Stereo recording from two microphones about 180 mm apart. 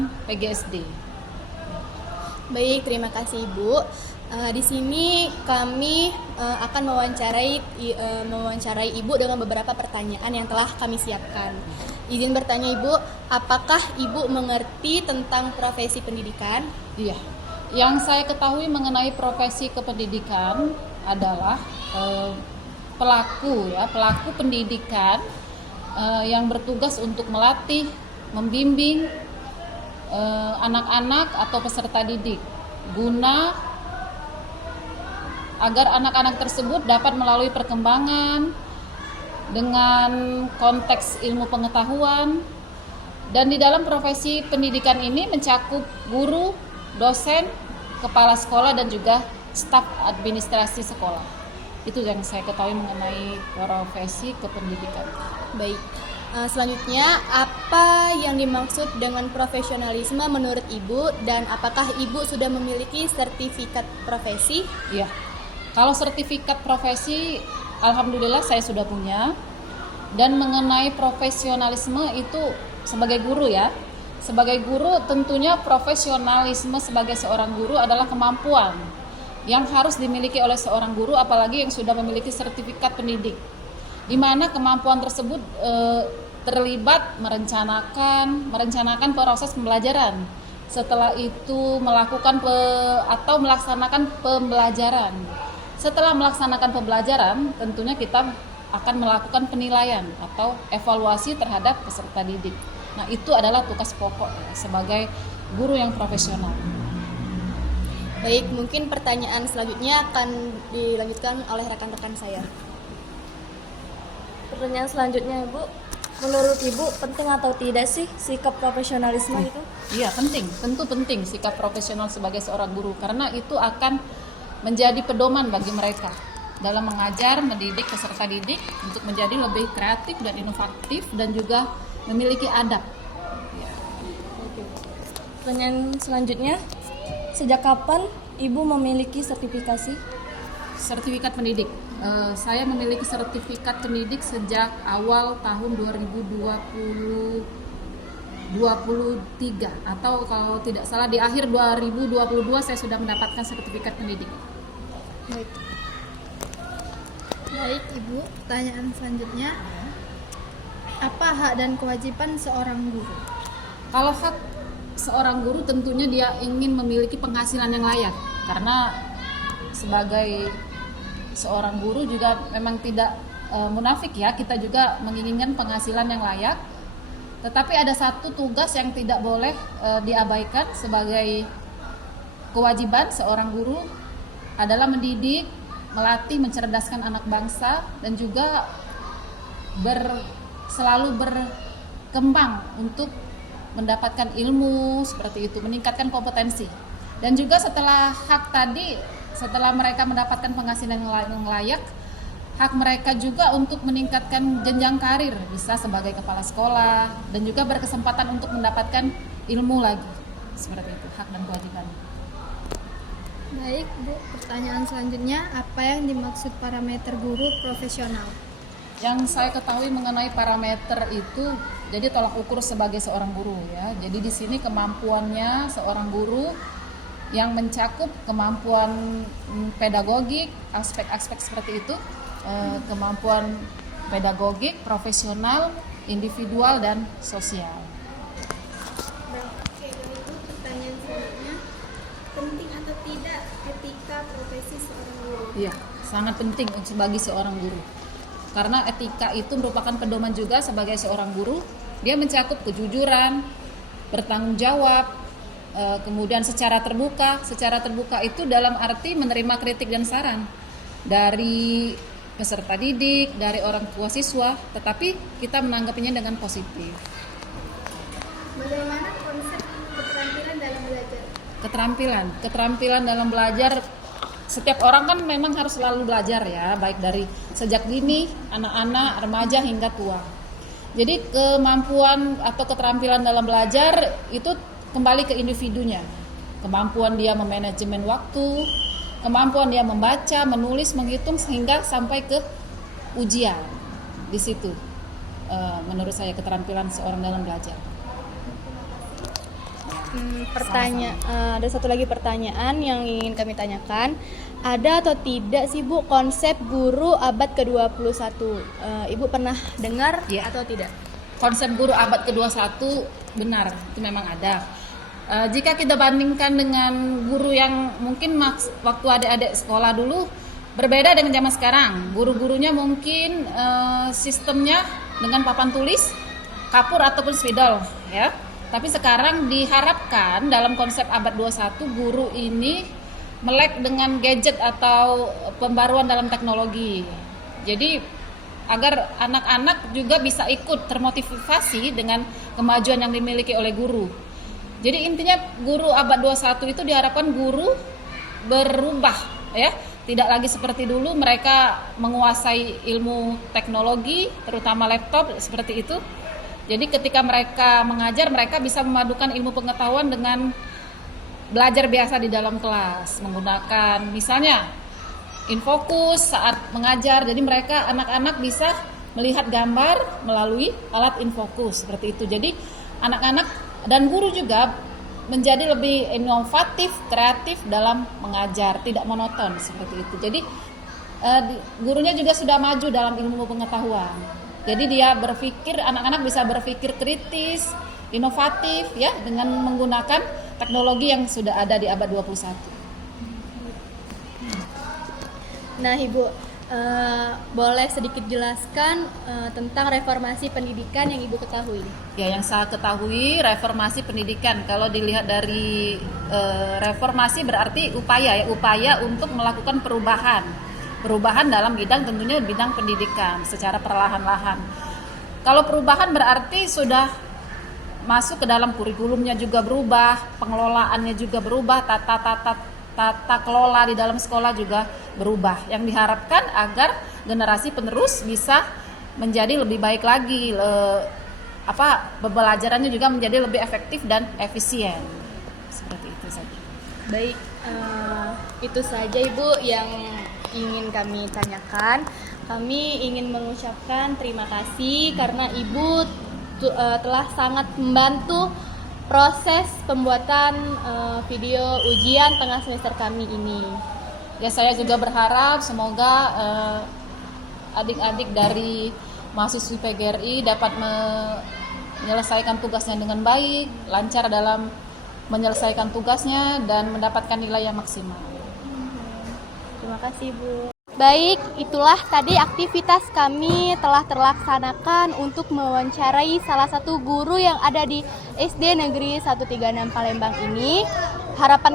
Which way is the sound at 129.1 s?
45° right (ahead or behind).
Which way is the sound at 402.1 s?
35° left (ahead or behind).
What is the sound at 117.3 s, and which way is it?
A woman's voice, 40° right (ahead or behind).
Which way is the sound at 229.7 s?
55° right (ahead or behind).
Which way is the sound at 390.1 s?
40° right (ahead or behind).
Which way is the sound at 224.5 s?
55° right (ahead or behind).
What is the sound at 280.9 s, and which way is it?
Speech, 45° right (ahead or behind).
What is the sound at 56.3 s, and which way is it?
A woman's voice, 25° right (ahead or behind).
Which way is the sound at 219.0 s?
55° right (ahead or behind).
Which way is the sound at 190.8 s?
50° right (ahead or behind).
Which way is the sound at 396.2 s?
35° right (ahead or behind).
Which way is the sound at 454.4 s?
25° left (ahead or behind).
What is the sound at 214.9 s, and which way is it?
A woman's voice, 70° right (ahead or behind).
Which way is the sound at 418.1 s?
40° left (ahead or behind).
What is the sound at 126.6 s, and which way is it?
A woman's voice, 45° right (ahead or behind).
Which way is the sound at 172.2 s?
45° right (ahead or behind).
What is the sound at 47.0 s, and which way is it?
A woman's voice, 30° right (ahead or behind).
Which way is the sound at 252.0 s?
60° right (ahead or behind).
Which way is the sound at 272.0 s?
55° right (ahead or behind).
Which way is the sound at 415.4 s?
40° left (ahead or behind).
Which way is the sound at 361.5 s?
55° right (ahead or behind).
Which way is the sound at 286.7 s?
40° right (ahead or behind).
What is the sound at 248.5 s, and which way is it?
A woman's voice, 45° right (ahead or behind).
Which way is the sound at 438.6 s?
25° right (ahead or behind).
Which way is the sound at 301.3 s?
10° right (ahead or behind).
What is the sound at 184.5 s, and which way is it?
A woman's voice, 50° right (ahead or behind).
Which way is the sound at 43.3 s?
30° right (ahead or behind).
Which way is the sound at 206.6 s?
50° right (ahead or behind).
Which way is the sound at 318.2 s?
55° right (ahead or behind).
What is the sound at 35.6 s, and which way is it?
A woman's voice, 30° right (ahead or behind).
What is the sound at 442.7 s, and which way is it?
A woman's voice, 30° right (ahead or behind).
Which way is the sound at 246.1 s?
50° right (ahead or behind).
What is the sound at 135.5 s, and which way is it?
A woman's voice, 75° right (ahead or behind).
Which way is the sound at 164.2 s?
50° right (ahead or behind).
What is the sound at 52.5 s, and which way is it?
A woman's voice, 30° right (ahead or behind).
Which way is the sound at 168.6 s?
35° right (ahead or behind).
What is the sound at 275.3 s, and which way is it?
A woman's voice, 45° right (ahead or behind).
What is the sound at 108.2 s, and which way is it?
A woman's voice, 25° right (ahead or behind).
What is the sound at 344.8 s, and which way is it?
A woman's voice, 55° right (ahead or behind).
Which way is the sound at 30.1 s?
25° right (ahead or behind).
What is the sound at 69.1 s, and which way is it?
A woman's voice, 30° right (ahead or behind).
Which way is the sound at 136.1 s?
55° right (ahead or behind).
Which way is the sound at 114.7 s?
Centre (ahead or behind).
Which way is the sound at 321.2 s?
55° right (ahead or behind).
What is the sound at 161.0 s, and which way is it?
A woman's voice, 75° right (ahead or behind).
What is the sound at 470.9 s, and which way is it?
A child's voice, 5° left (ahead or behind).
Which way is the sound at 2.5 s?
25° right (ahead or behind).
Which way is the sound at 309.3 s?
5° right (ahead or behind).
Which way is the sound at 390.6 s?
40° right (ahead or behind).